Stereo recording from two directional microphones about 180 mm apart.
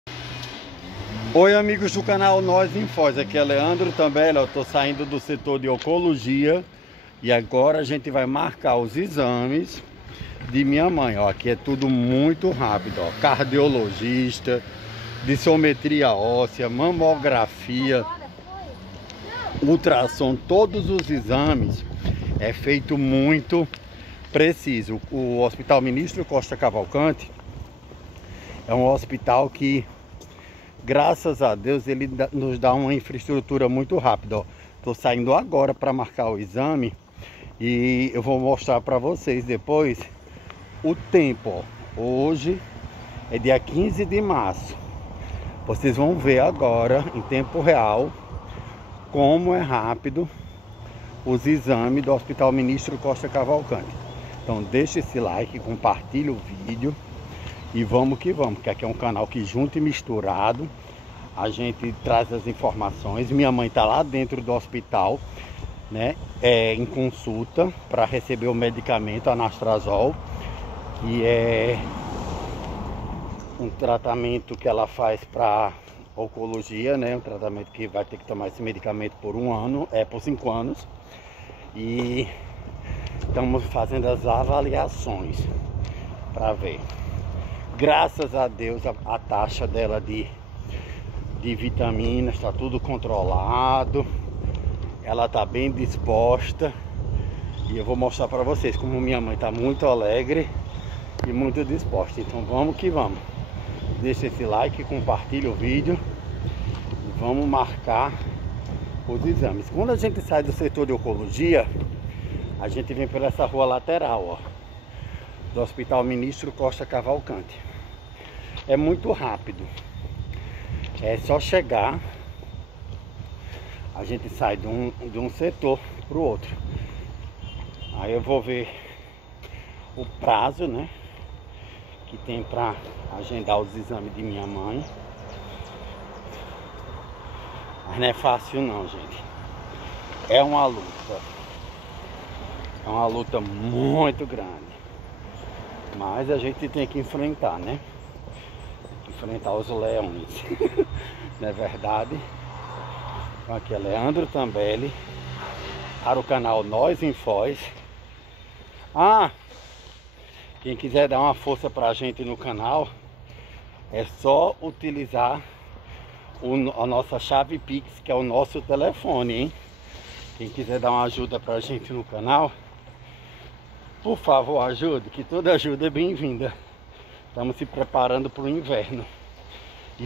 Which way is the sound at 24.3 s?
20° left (ahead or behind).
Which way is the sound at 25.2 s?
35° left (ahead or behind).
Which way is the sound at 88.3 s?
10° right (ahead or behind).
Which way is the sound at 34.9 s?
Centre (ahead or behind).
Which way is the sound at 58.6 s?
5° right (ahead or behind).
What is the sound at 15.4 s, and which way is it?
Speech, 20° left (ahead or behind).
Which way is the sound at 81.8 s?
10° right (ahead or behind).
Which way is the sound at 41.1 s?
10° right (ahead or behind).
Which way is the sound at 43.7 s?
40° left (ahead or behind).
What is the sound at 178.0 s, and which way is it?
Speech, 35° left (ahead or behind).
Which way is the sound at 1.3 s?
20° left (ahead or behind).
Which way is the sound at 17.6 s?
5° left (ahead or behind).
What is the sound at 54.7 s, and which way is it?
Speech, 5° right (ahead or behind).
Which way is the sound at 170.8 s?
35° left (ahead or behind).